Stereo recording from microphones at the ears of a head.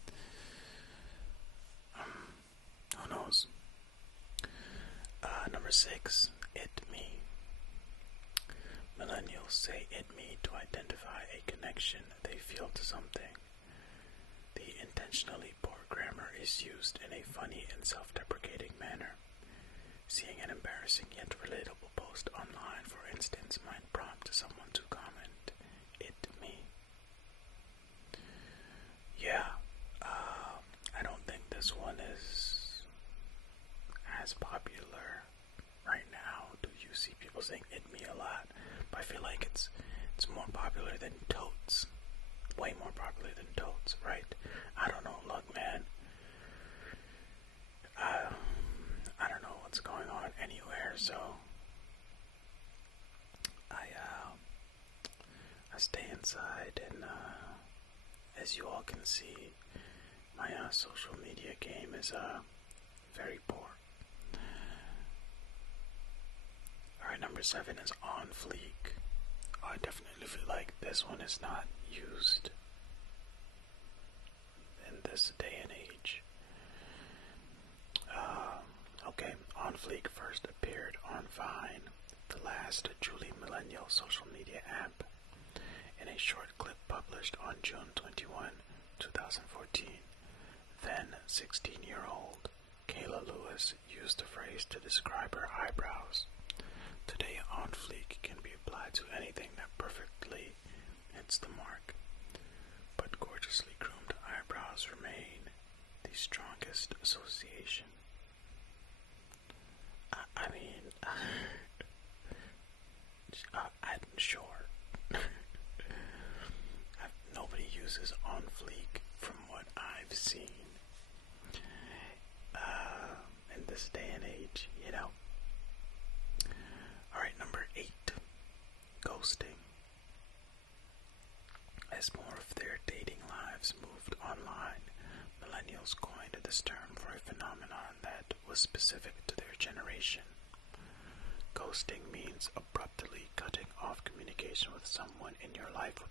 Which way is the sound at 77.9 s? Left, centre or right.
Right.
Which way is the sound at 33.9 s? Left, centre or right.
Left.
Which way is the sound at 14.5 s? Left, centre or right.
Left.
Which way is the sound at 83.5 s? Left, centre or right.
Right.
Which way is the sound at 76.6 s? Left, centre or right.
Right.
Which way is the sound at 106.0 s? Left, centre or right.
Left.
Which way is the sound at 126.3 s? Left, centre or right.
Left.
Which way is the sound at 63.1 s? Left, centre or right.
Left.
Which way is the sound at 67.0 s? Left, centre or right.
Left.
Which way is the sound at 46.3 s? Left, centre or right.
Left.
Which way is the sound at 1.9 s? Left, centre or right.
Centre.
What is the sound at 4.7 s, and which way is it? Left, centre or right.
Whispering, left.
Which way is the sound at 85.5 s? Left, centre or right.
Right.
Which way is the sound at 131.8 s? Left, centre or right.
Left.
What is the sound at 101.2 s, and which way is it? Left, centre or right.
Whispering, left.